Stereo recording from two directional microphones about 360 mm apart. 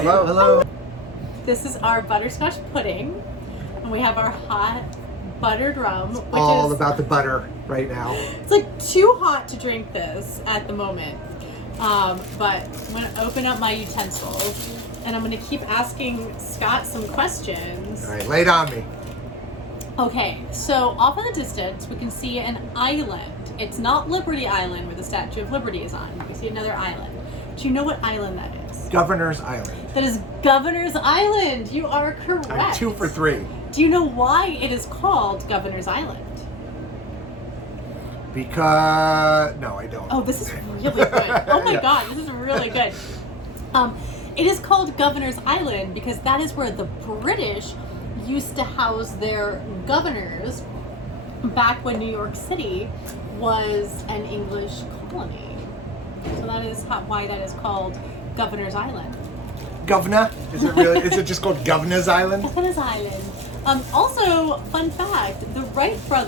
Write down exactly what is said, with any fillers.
Hello. Hello. This is our butterscotch pudding, and we have our hot buttered rum. Which all is, about the butter right now. It's like too hot to drink this at the moment. Um, but I'm going to open up my utensils, and I'm going to keep asking Scott some questions. All right, lay it on me. Okay, so off in the distance, we can see an island. It's not Liberty Island where the Statue of Liberty is on. We see another island. Do you know what island that is? Governor's Island. That is Governor's Island. You are correct. I'm two for three. Do you know why it is called Governor's Island? Because... No, I don't. Oh, this is really good. Oh my yeah. God, this is really good. Um, it is called Governor's Island because that is where the British used to house their governors back when New York City was an English colony. So that is how, why that is called Governor's Island. Governor? Is it really? Is it just called Governor's Island? Governor's Island. Um, also, fun fact: the Wright brothers.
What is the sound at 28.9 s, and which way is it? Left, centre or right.
Speech, centre.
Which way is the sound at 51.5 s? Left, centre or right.
Centre.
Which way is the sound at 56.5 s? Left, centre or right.
Centre.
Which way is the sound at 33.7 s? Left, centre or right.
Centre.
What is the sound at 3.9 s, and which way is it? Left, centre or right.
A woman's voice, centre.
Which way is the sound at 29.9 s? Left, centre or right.
Centre.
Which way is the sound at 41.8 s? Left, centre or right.
Centre.